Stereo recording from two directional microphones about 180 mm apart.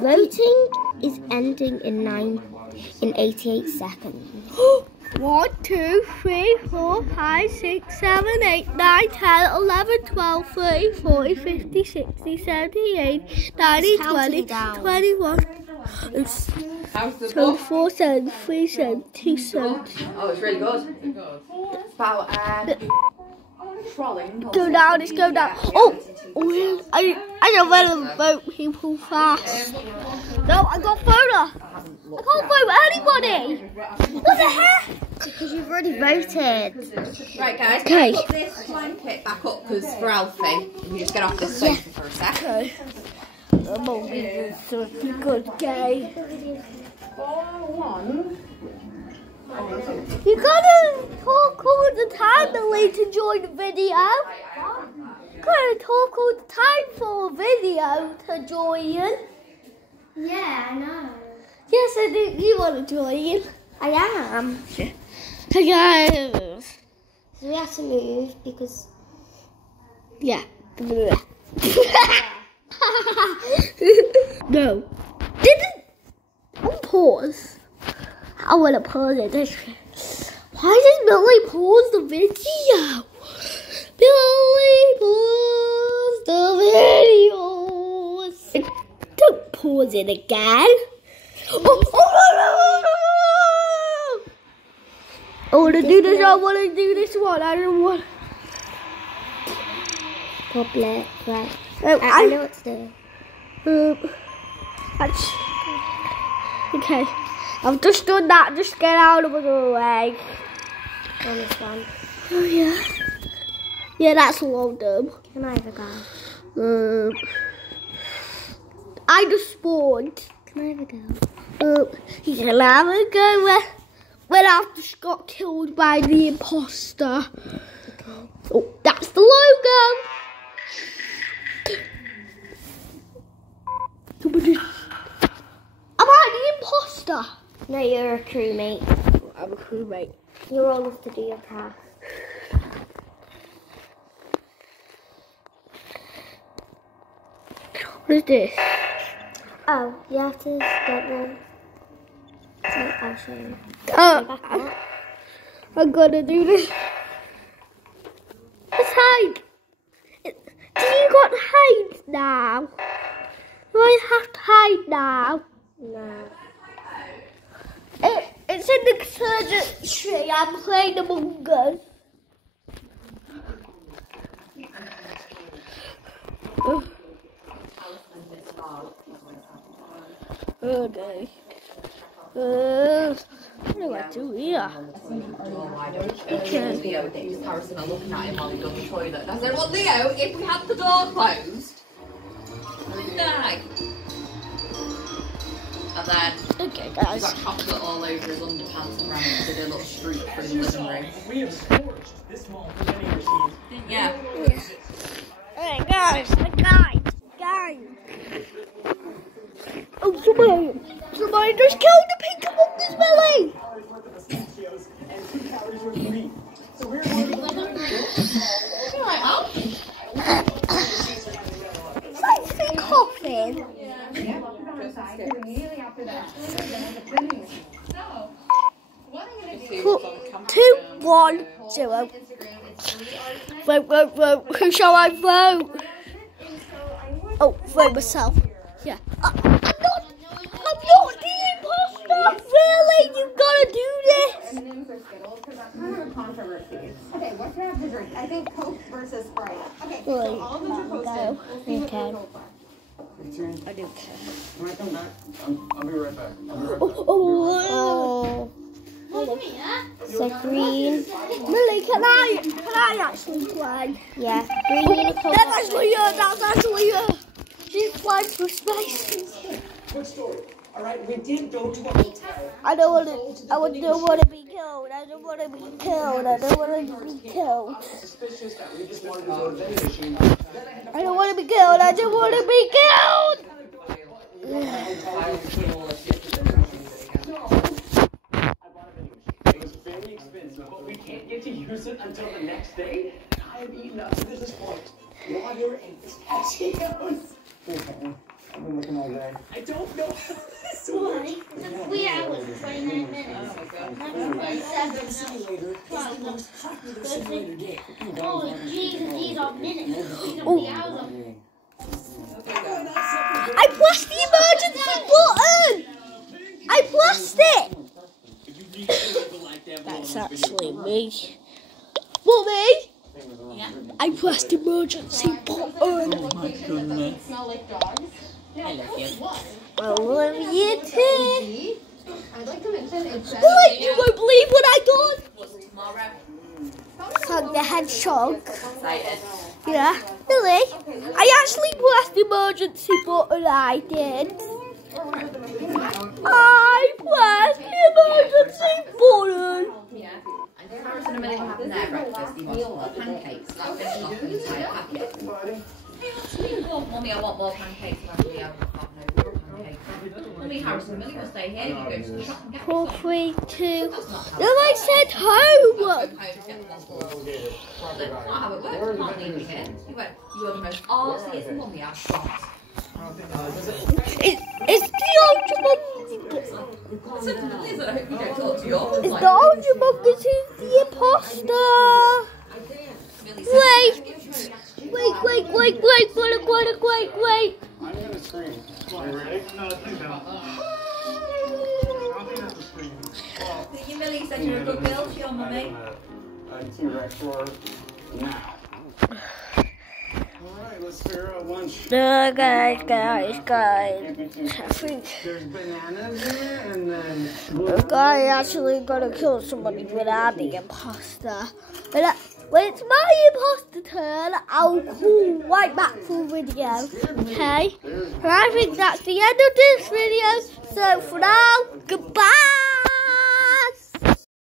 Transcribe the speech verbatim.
Voting is ending in nine in eighty-eight seconds. one, two, three, four, five, six, seven, eight, nine, ten, eleven, twelve, thirteen, fourteen, fifteen, sixteen, seventeen, eighteen, nineteen, twenty, twenty-one. twenty-four, seventy-three, seventy-two, seventy. Oh, it's really good. It's good. It's about um, trolling. Go down, let's go down. Oh, oh I, I don't want to vote people fast. No, I got voter. I can't vote anybody. What the heck? Because you've already voted. Right, guys, okay. Put this blanket back up because for Alfie, we just get off this sofa yeah. for a sec. Okay. I'm always such a good guy. Four, one. You gotta talk all the time to wait to join the video. You gotta talk all the time for a video to join. Yeah, I know. Yes, I think you want to join. I am. Hey guys. So we have to move because. Yeah. No. Didn't. On pause. I want to pause it. Why did Millie pause the video? Millie pause the video. Don't pause it again. Oh, oh, no, no, no, no. I want to do this. I want to do this one. I don't want. Goblet, right. Um, I, I know what to do. Um, okay. I've just done that. Just get out of the way. On this one. Oh, yeah. Yeah, that's all I've done. Can I have a go? Um, I just spawned. Can I have a go? Um, you can have a go when, when I just got killed by the imposter. Okay. Oh, that's the logo. Somebody. Am I the imposter? No, you're a crewmate. I'm a crewmate. You're old enough to do your task. What is this? Oh, you have to get them. I'll show you. Oh, I, I'm gonna do this. Let's hide. Do you got to hide now? Do I have to hide now? No. It, it's in the surgery tree. I'm playing Among Us. Oh. Okay. Uh, what do I do here? Okay. Leo thinks Harrison are looking at him while he's on the toilet. And I said, well, Leo, if we had the door closed, we'd die. And then okay, guys. He's got chocolate all over his underpants and ran into the little street from the living room. We have scorched this small machine. Yeah. yeah. Hey guys, guys, guys. Oh, somebody, somebody just killed the pink Among Us Millie. Right, oh. It's like sick coughing. Yeah. Two, one, zero. Vote, vote, vote. Who shall I vote? Oh, vote myself. Yeah. Uh, I'm not. I'm not the imposter. Really? You gotta do this. And then for Skittles, because that's kind of a controversy. Okay, what can I have to drink? I think Coke versus Sprite. Okay, so all of them are posted. We'll see what the results are. I do care. When I come back, I'm, I'll be right back. I'll be right back. Oh. So green. Millie, can I can I actually play? Yeah. Green unicorn. That's actually her. That's actually her. She's flying through space. Good story. All right, we did go to a hotel. I don't want to. I don't want to be killed. I don't want to be killed. I don't want to be killed. I don't want to be killed. I don't want to be killed. Very expensive, but we can't get to use it until the next day. I have eaten up to this point. Water and pistachios. I've been looking all day. I don't know how this works. It's three hours and twenty-nine minutes. twenty-seven simulator is the most popular simulator game. Oh, geez, these are minutes. These are the hours. I pressed the emergency button. I pressed it. That's actually me. Mommy? Yeah? I pressed emergency button. Oh my goodness. I love you. I love you too. I'd like to mention it's what? You won't believe what I done? What's tomorrow? Sonic the Hedgehog. Excited. Yeah. Really? I actually pressed the emergency button. I did. I pressed the emergency button. Paris and Amelia having their breakfast. He wants more pancakes. So I'll finish off an entire packet. Mummy, I want more pancakes. And I'll have no pancakes. Mummy, Harris and Amelia will stay here. You go to the shop and get some. Four, three, two. No, I said home. Go home to get the one. Look, not how it works. You can't leave me here. You went, you are the most arsiest mummy I've got. It's, it's the old It's the old Humongous who's the imposter. Wait, wait, wait, wait, wait, wait, wait, wait, wait. I'm gonna scream. Are you ready? No, please don't. I don't think that's a scream. Did you really say you're a good girl? She on mummy? A T-Rex roar now. Alright, let's figure out lunch. No, guys, guys, guys. I think there's bananas in it, and then the guy actually gonna kill somebody without the imposter. When, I, when it's my imposter turn, I'll call right back for a video. Okay? And I think that's the end of this video. So for now, goodbye.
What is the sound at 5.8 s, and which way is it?
A child's voice, centre (ahead or behind).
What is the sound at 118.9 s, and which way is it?
A woman's voice, 5° left (ahead or behind).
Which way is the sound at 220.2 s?
5° right (ahead or behind).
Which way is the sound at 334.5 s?
15° left (ahead or behind).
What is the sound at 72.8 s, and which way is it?
Laughter, 25° left (ahead or behind).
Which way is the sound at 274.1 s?
10° right (ahead or behind).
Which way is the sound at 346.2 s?
15° right (ahead or behind).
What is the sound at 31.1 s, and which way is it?
A woman's voice, 5° left (ahead or behind).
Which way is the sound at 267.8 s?
5° left (ahead or behind).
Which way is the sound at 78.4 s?
10° right (ahead or behind).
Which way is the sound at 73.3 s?
45° left (ahead or behind).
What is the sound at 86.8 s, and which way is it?
Child singing, centre (ahead or behind).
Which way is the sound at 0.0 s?
60° left (ahead or behind).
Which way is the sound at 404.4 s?
Centre (ahead or behind).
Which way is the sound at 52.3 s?
15° right (ahead or behind).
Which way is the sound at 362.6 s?
5° right (ahead or behind).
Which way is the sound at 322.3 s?
10° right (ahead or behind).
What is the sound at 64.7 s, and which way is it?
Speech, 5° right (ahead or behind).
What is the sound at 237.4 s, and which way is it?
Speech, 15° right (ahead or behind).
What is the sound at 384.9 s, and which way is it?
Speech, 15° right (ahead or behind).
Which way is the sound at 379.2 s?
15° right (ahead or behind).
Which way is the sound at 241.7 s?
20° left (ahead or behind).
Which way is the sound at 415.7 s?
15° right (ahead or behind).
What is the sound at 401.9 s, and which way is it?
Female singing, 10° left (ahead or behind).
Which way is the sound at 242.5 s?
25° left (ahead or behind).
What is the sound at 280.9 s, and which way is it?
A child's voice, 15° right (ahead or behind).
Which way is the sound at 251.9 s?
Centre (ahead or behind).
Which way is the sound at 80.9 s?
Centre (ahead or behind).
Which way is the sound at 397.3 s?
75° left (ahead or behind).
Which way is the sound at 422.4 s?
Centre (ahead or behind).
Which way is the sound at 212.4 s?
20° right (ahead or behind).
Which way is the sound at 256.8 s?
30° right (ahead or behind).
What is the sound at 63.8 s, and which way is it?
A woman's voice, 20° left (ahead or behind).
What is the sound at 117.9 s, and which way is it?
Owl, 10° left (ahead or behind).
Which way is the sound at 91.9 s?
10° right (ahead or behind).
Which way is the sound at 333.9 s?
5° left (ahead or behind).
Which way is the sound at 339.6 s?
Centre (ahead or behind).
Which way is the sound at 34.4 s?
25° right (ahead or behind).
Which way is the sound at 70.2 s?
5° left (ahead or behind).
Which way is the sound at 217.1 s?
15° right (ahead or behind).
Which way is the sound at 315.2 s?
20° left (ahead or behind).